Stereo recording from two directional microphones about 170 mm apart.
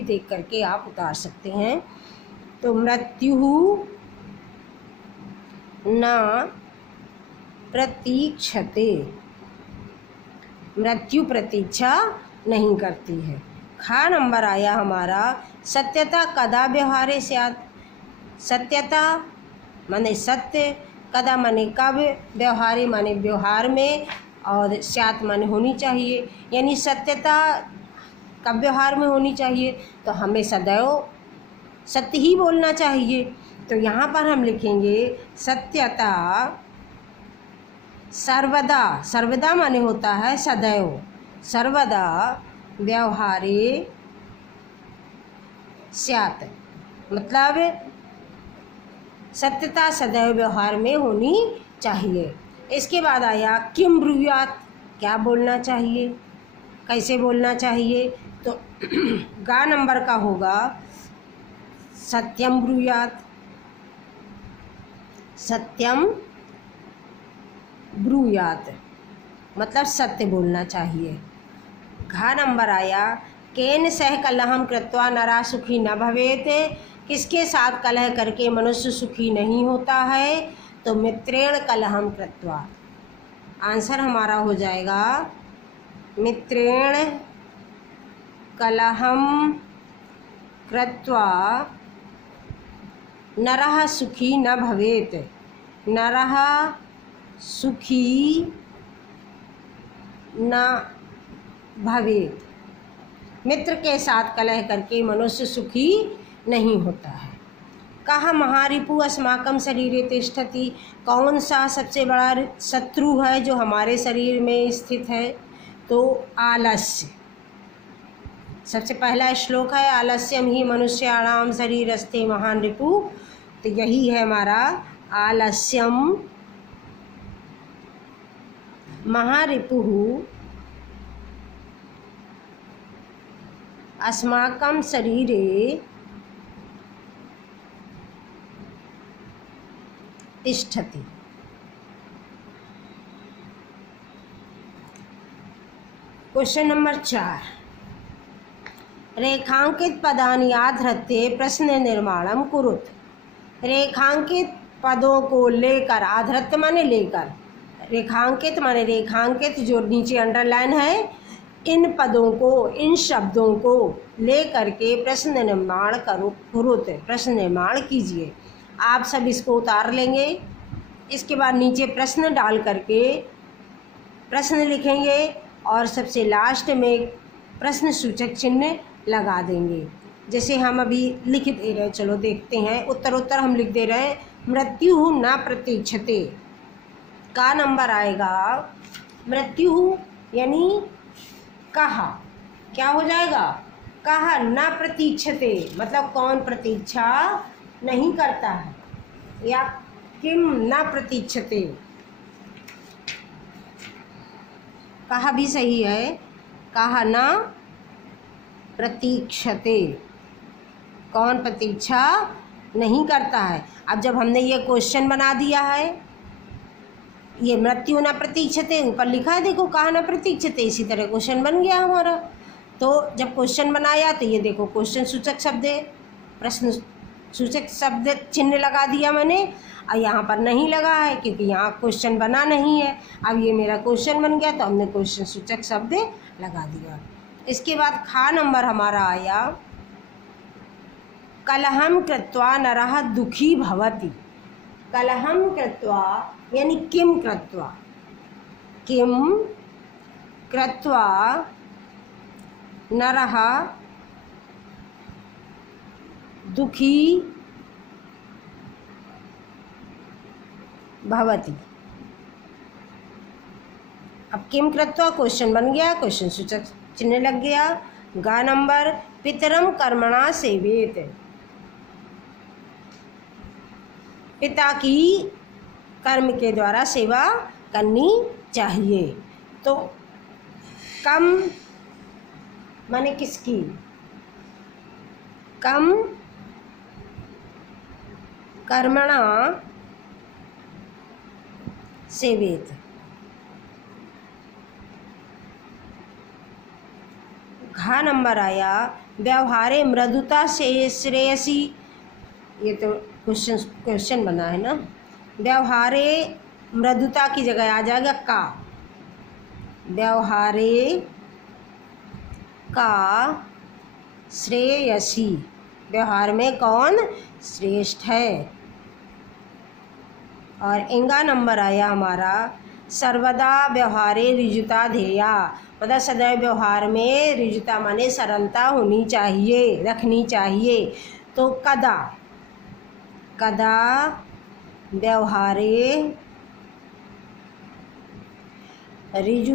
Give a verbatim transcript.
देख करके आप उतार सकते हैं। तो मृत्यु न प्रतीक्षते, मृत्यु प्रतीक्षा नहीं करती है। खा नंबर आया हमारा सत्यता कदा व्यवहारे स्यात्। सत्यता माने सत्य, कदा माने कब, व्यवहारे माने व्यवहार में, और स्यात् माने होनी चाहिए। यानी सत्यता कब व्यवहार में होनी चाहिए, तो हमें सदैव सत्य ही बोलना चाहिए। तो यहाँ पर हम लिखेंगे सत्यता सर्वदा, सर्वदा माने होता है सदैव, सर्वदा व्यवहारे स्यात्, मतलब सत्यता सदैव व्यवहार में होनी चाहिए। इसके बाद आया किम ब्रूयात्, क्या बोलना चाहिए, कैसे बोलना चाहिए। तो गा नंबर का होगा सत्यम ब्रूयात्, सत्यम ब्रूयात् मतलब सत्य बोलना चाहिए। घा नंबर आया केन सह कलहम कृत्वा नरा सुखी न भवेत, किसके साथ कलह करके मनुष्य सुखी नहीं होता है। तो मित्रेण कलहम कृत्वा, आंसर हमारा हो जाएगा मित्रेण कलहम कृत्वा नरः सुखी न भवेत, नरः सुखी न भवेत, मित्र के साथ कलह करके मनुष्य सुखी नहीं होता है। कहा महारिपु अस्माकं शरीरे तिष्ठति, कौन सा सबसे बड़ा शत्रु है जो हमारे शरीर में स्थित है। तो आलस्य, सबसे पहला श्लोक है आलस्यम ही मनुष्याणाम शरीरस्थे महान रिपु। तो यही है हमारा आलस्यम महारिपुः अस्माकं शरीरे तिष्ठति। क्वेश्चन नंबर चार, रेखांकित पदानि आधृत्य प्रश्न निर्माणम कुरुत। रेखांकित पदों को लेकर, आधृत्य माने लेकर, रेखांकित माने रेखांकित जो नीचे अंडरलाइन है, इन पदों को, इन शब्दों को लेकर के प्रश्न निर्माण करो कुरुत, प्रश्न निर्माण कीजिए। आप सब इसको उतार लेंगे। इसके बाद नीचे प्रश्न डाल करके प्रश्न लिखेंगे और सबसे लास्ट में प्रश्न सूचक चिन्ह लगा देंगे। जैसे हम अभी लिख दे रहे हैं, चलो देखते हैं। उत्तर उत्तर हम लिख दे रहे हैं। मृत्यु न प्रतीक्षते का नंबर आएगा मृत्यु, यानी कहा, क्या हो जाएगा, कहा। न प्रतीक्षते मतलब कौन प्रतीक्षा नहीं करता है, या किम न प्रतीक्षते, कहा भी सही है, कहा न प्रतीक्षते, कौन प्रतीक्षा नहीं करता है। अब जब हमने ये क्वेश्चन बना दिया है, ये मृत्यु न प्रतीक्षते ऊपर लिखा है, देखो कहा न प्रतीक्षते, इसी तरह क्वेश्चन बन गया हमारा। तो जब क्वेश्चन बनाया तो ये देखो क्वेश्चन सूचक शब्द है, प्रश्न सूचक शब्द चिन्ह लगा दिया मैंने, और यहाँ पर नहीं लगा है क्योंकि यहाँ क्वेश्चन बना नहीं है। अब ये मेरा क्वेश्चन बन गया तो हमने क्वेश्चन सूचक शब्द लगा दिया। इसके बाद खा नंबर हमारा आया कलहम कृत्वा नरः दुखी भवति। कलहम कृत्वा यानी किम कृत्वा, किम कृत्वा नरः दुखी भवति। अब किम कृत्वा क्वेश्चन बन गया, क्वेश्चन सूचक चिन्ह लग गया। गा नंबर पितरम कर्मणा सेवेत, पिता की कर्म के द्वारा सेवा करनी चाहिए। तो कम माने किसकी, कम कर्मणा सेवेत, घा नंबर आया व्यवहारे मृदुता से श्रेयसी। ये तो क्वेश्चन क्वेश्चन बना है ना, व्यवहारे मृदुता की जगह आ जाएगा का, व्यवहारे का श्रेयसी, व्यवहार में कौन श्रेष्ठ है। और इंगा नंबर आया हमारा सर्वदा व्यवहारे ऋजुता ध्येया, मतलब सदैव व्यवहार में ऋजुता माने सरलता होनी चाहिए, रखनी चाहिए। तो कदा, कदा व्यवहारे ऋजु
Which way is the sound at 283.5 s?
45° left (ahead or behind).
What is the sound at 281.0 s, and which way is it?
A woman's voice, 35° left (ahead or behind).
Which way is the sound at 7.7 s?
35° left (ahead or behind).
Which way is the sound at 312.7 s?
40° left (ahead or behind).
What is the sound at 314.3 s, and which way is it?
A woman's voice, 35° left (ahead or behind).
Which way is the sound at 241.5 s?
35° left (ahead or behind).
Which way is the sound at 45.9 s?
30° left (ahead or behind).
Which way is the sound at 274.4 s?
40° left (ahead or behind).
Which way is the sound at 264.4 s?
35° left (ahead or behind).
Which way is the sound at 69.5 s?
35° left (ahead or behind).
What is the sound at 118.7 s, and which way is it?
A woman's voice, 35° left (ahead or behind).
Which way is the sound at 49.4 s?
40° left (ahead or behind).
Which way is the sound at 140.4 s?
30° left (ahead or behind).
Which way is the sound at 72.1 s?
40° left (ahead or behind).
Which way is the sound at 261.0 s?
35° left (ahead or behind).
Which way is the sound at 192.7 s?
40° left (ahead or behind).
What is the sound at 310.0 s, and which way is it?
A woman's voice, 35° left (ahead or behind).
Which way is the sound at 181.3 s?
25° left (ahead or behind).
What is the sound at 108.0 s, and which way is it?
A woman's voice, 35° left (ahead or behind).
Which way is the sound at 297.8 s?
35° left (ahead or behind).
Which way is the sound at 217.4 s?
35° left (ahead or behind).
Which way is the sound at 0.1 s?
35° left (ahead or behind).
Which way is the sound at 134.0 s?
30° left (ahead or behind).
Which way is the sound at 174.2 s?
20° left (ahead or behind).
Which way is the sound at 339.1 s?
35° left (ahead or behind).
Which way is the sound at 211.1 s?
30° left (ahead or behind).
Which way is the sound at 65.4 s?
35° left (ahead or behind).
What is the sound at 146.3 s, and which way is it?
Speech, 30° left (ahead or behind).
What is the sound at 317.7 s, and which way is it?
A woman's voice, 35° left (ahead or behind).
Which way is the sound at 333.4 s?
35° left (ahead or behind).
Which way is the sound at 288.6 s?
40° left (ahead or behind).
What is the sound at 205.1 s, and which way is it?
A woman's voice, 35° left (ahead or behind).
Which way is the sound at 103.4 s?
25° left (ahead or behind).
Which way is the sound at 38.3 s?
30° left (ahead or behind).